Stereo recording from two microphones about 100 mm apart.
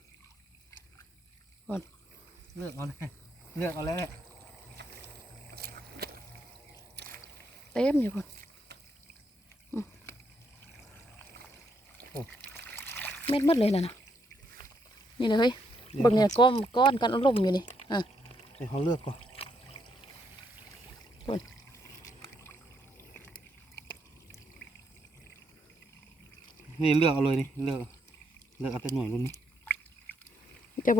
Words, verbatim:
เลือกเอาเลยเลือกเอาเลยเนี่ยเต็มอยู่คนเม็ดมดเลยนะนะนี่เลยเฮ้ยเบิ่งเนี่ยก้อนก้อนกันอารมณ์อยู่นี่อ่ะเดี๋ยวเขาเลือกก่อนคนนี่เลือกเอาเลยนี่เลือกเลือกเอาแต่หน่วยรุ่นนี้จะ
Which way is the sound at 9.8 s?
30° left (ahead or behind).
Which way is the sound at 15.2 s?
50° left (ahead or behind).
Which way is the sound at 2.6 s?
25° left (ahead or behind).